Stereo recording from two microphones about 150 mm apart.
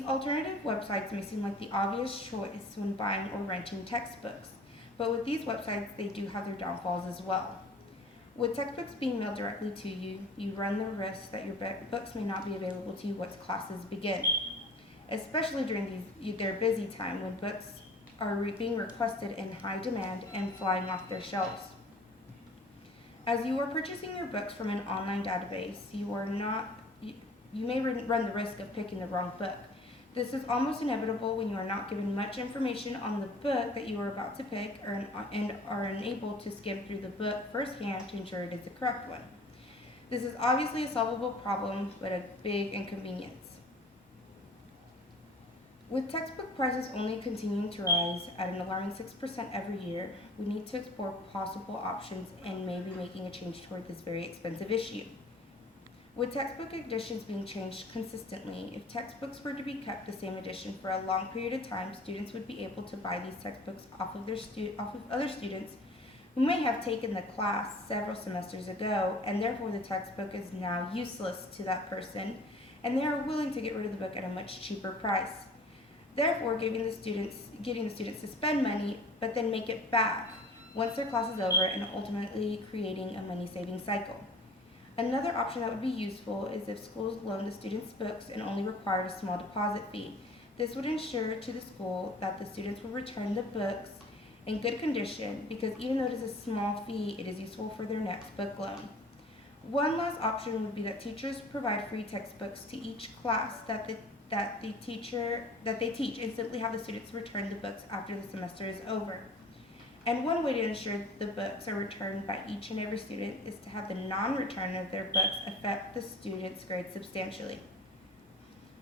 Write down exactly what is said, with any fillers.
Alternative websites may seem like the obvious choice when buying or renting textbooks, but with these websites, they do have their downfalls as well. With textbooks being mailed directly to you, you run the risk that your books may not be available to you once classes begin, especially during these, their busy time when books are being requested in high demand and flying off their shelves. As you are purchasing your books from an online database, you are not you, you may run the risk of picking the wrong book. This is almost inevitable when you are not given much information on the book that you are about to pick or, and are unable to skim through the book firsthand to ensure it is the correct one. This is obviously a solvable problem, but a big inconvenience. With textbook prices only continuing to rise at an alarming six percent every year, we need to explore possible options and maybe making a change toward this very expensive issue. With textbook editions being changed consistently, if textbooks were to be kept the same edition for a long period of time, students would be able to buy these textbooks off of, their stu- off of other students who may have taken the class several semesters ago, and therefore the textbook is now useless to that person, and they are willing to get rid of the book at a much cheaper price. Therefore, giving the students, getting the students to spend money, but then make it back once their class is over, and ultimately creating a money-saving cycle. Another option that would be useful is if schools loan the students' books and only required a small deposit fee. This would ensure to the school that the students will return the books in good condition, because even though it is a small fee, it is useful for their next book loan. One last option would be that teachers provide free textbooks to each class that the that the teacher that they teach, and simply have the students return the books after the semester is over. And one way to ensure the books are returned by each and every student is to have the non-return of their books affect the students' grades substantially.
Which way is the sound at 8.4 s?
35° left (ahead or behind).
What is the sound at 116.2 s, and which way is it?
A woman's voice, 40° left (ahead or behind).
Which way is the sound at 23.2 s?
35° left (ahead or behind).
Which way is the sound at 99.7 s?
40° left (ahead or behind).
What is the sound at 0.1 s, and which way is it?
A woman's voice, 40° left (ahead or behind).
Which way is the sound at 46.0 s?
40° left (ahead or behind).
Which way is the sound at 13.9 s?
40° left (ahead or behind).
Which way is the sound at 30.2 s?
40° left (ahead or behind).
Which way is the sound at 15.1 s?
40° left (ahead or behind).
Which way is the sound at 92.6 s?
40° left (ahead or behind).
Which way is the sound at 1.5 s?
40° left (ahead or behind).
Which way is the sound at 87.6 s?
40° left (ahead or behind).